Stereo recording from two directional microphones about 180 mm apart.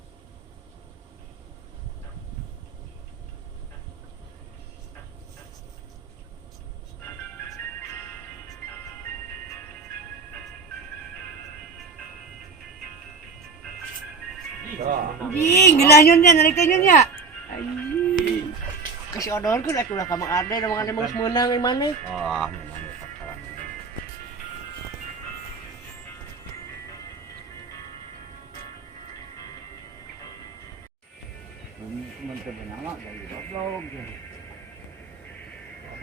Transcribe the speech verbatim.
Ih, gilanyon niya, nalikanyon niya. Ay, kasi odon ko na ito na kamang ade na mga limang semenang yung mana. Oh, memang pakaran. Mantap banyak dari vlog.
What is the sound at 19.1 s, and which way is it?
Speech, 20° left (ahead or behind).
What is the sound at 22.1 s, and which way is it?
Speech, centre (ahead or behind).